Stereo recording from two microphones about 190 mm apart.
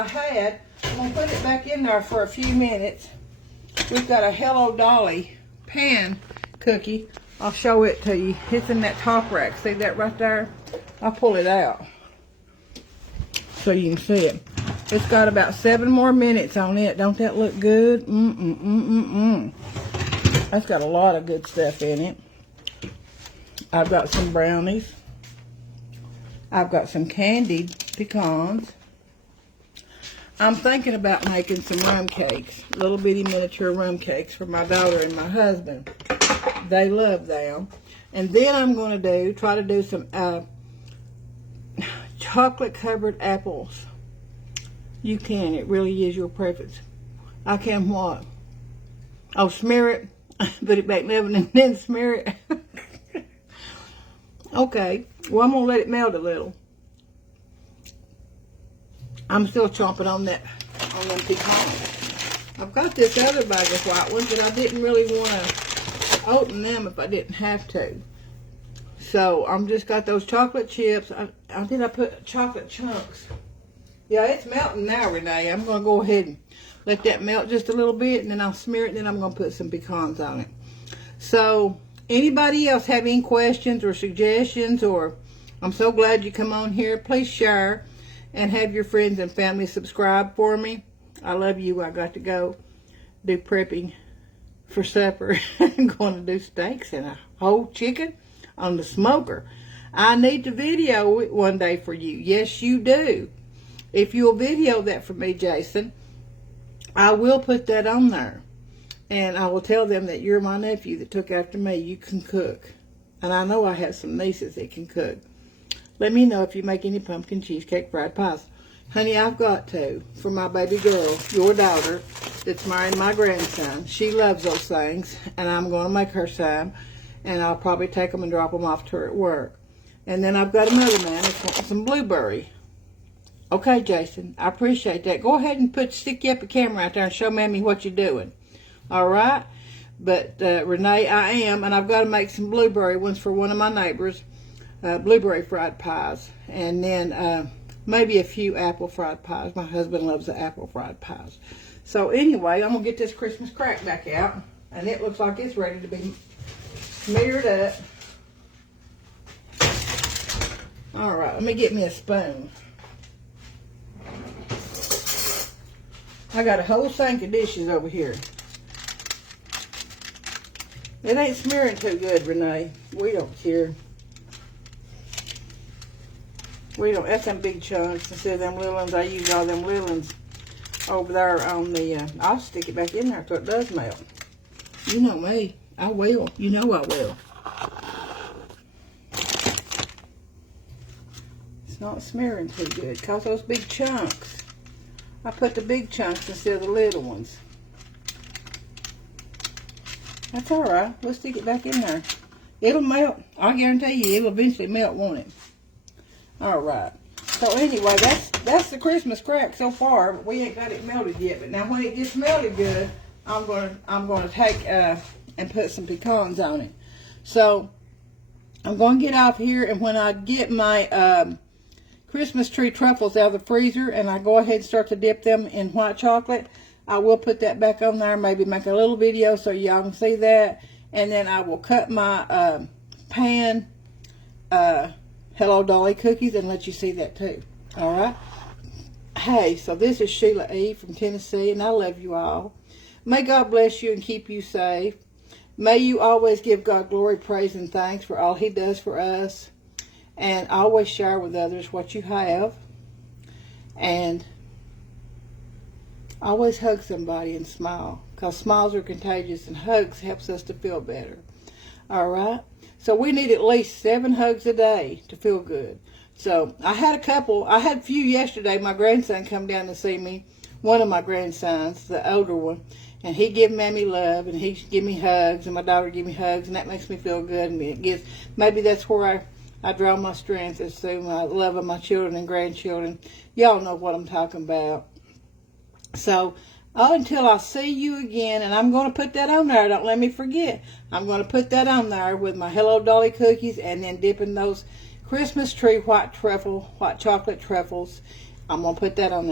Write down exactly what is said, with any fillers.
I had, I'm going to put it back in there for a few minutes. We've got a Hello Dolly pan cookie. I'll show it to you. It's in that top rack. See that right there? I'll pull it out so you can see it. It's got about seven more minutes on it. Don't that look good? Mm-mm-mm-mm-mm. That's got a lot of good stuff in it. I've got some brownies. I've got some candied pecans. I'm thinking about making some rum cakes. Little bitty miniature rum cakes for my daughter and my husband. They love them. And then I'm going to do, try to do some uh, chocolate covered apples. You can. It really is your preference. I can what? Oh, smear it. Put it back in the oven and then smear it. Okay. Well, I'm going to let it melt a little. I'm still chomping on that, on them pecans. I've got this other bag of white ones, but I didn't really want to open them if I didn't have to. So, I'm just got those chocolate chips. I, I think I put chocolate chunks. Yeah, it's melting now, Renee. I'm going to go ahead and let that melt just a little bit, and then I'll smear it, and then I'm going to put some pecans on it. So, anybody else have any questions or suggestions, or I'm so glad you come on here. Please share and have your friends and family subscribe for me. I love you. I got to go do prepping for supper. I'm going to do steaks and a whole chicken on the smoker. I need to video it one day for you. Yes, you do. If you'll video that for me, Jason, I will put that on there. And I will tell them that you're my nephew that took after me. You can cook. And I know I have some nieces that can cook. Let me know if you make any pumpkin cheesecake fried pies. Honey, I've got to. For my baby girl, your daughter, that's marrying my grandson. She loves those things. And I'm going to make her some. And I'll probably take them and drop them off to her at work. And then I've got another man that's wanting some blueberry. Okay, Jason, I appreciate that. Go ahead and put stick you up a camera out there and show Mammy what you're doing. All right? But, uh, Renee, I am. And I've got to make some blueberry ones for one of my neighbors. Uh, blueberry fried pies, and then uh, maybe a few apple fried pies. My husband loves the apple fried pies. So anyway, I'm going to get this Christmas crack back out, and it looks like it's ready to be smeared up. All right, let me get me a spoon. I got a whole sink of dishes over here. It ain't smearing too good, Renee. We don't care. We don't, that's them big chunks. Instead of them little ones, I use all them little ones over there on the, uh, I'll stick it back in there until it does melt. You know me. I will. You know I will. It's not smearing too good because those big chunks. I put the big chunks instead of the little ones. That's alright. We'll stick it back in there. It'll melt. I guarantee you it'll eventually melt, won't it? Alright, so anyway, that's that's the Christmas crack so far. We ain't got it melted yet, but now when it gets melted good, I'm gonna I'm gonna take uh and put some pecans on it. So I'm gonna get off here, and when I get my um, Christmas tree truffles out of the freezer, and I go ahead and start to dip them in white chocolate, I will put that back on there. Maybe make a little video so y'all can see that, and then I will cut my uh, pan. Uh, Hello Dolly cookies and let you see that too. Alright? Hey, so this is Sheila E. from Tennessee, and I love you all. May God bless you and keep you safe. May you always give God glory, praise, and thanks for all He does for us. And always share with others what you have. And always hug somebody and smile. Because smiles are contagious and hugs helps us to feel better. Alright? So we need at least seven hugs a day to feel good. So I had a couple. I had a few yesterday. My grandson come down to see me. One of my grandsons, the older one. And he give Mammy love. And he give me hugs. And my daughter give me hugs. And that makes me feel good. And it gives, maybe that's where I, I draw my strength. Is through my love of my children and grandchildren. Y'all know what I'm talking about. So oh, until I see you again, and I'm going to put that on there. Don't let me forget. I'm going to put that on there with my Hello Dolly cookies, and then dipping those Christmas tree white truffle, white chocolate truffles. I'm going to put that on there.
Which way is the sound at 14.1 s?
30° left (ahead or behind).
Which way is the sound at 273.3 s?
20° left (ahead or behind).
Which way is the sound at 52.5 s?
Centre (ahead or behind).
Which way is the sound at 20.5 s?
25° left (ahead or behind).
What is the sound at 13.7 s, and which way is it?
Speech, 40° left (ahead or behind).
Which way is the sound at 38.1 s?
20° left (ahead or behind).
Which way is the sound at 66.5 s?
30° left (ahead or behind).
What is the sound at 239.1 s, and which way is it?
Speech, 20° left (ahead or behind).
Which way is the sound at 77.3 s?
20° left (ahead or behind).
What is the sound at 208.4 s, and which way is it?
Speech, 30° left (ahead or behind).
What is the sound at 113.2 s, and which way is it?
Speech, 15° left (ahead or behind).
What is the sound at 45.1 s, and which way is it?
Speech, 10° left (ahead or behind).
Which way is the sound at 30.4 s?
45° left (ahead or behind).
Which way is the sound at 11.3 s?
25° left (ahead or behind).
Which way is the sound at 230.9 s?
25° left (ahead or behind).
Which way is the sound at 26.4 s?
40° left (ahead or behind).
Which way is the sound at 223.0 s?
25° left (ahead or behind).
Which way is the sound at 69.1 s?
15° left (ahead or behind).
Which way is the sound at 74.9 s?
25° left (ahead or behind).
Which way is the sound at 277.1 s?
15° left (ahead or behind).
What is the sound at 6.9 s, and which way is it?
Speech, 30° left (ahead or behind).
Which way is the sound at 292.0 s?
25° left (ahead or behind).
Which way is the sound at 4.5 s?
40° left (ahead or behind).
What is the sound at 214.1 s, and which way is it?
Speech, 35° left (ahead or behind).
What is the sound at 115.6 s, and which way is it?
Speech, 10° left (ahead or behind).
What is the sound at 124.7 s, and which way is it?
Speech, 15° left (ahead or behind).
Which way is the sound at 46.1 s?
10° left (ahead or behind).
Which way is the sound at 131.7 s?
15° left (ahead or behind).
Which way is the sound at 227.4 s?
25° left (ahead or behind).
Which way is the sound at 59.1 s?
10° left (ahead or behind).